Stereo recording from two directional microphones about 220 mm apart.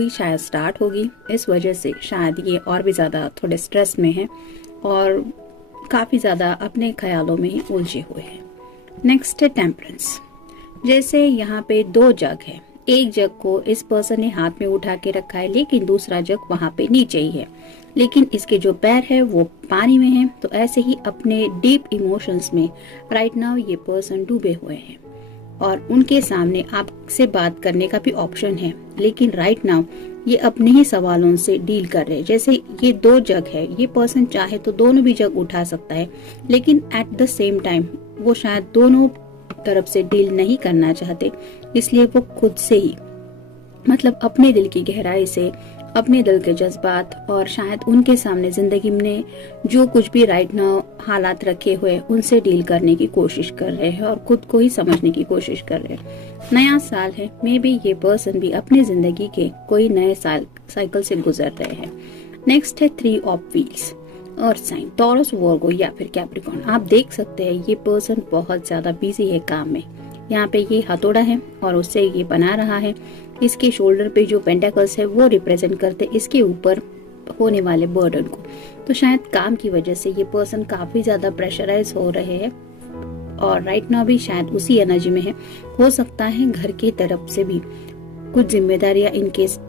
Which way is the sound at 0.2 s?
50° left (ahead or behind).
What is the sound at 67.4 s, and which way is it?
A woman's voice, 50° left (ahead or behind).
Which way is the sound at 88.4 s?
50° left (ahead or behind).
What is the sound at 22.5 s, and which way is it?
A woman's voice, 50° left (ahead or behind).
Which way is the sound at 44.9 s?
50° left (ahead or behind).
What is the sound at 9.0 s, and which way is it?
Speech, 50° left (ahead or behind).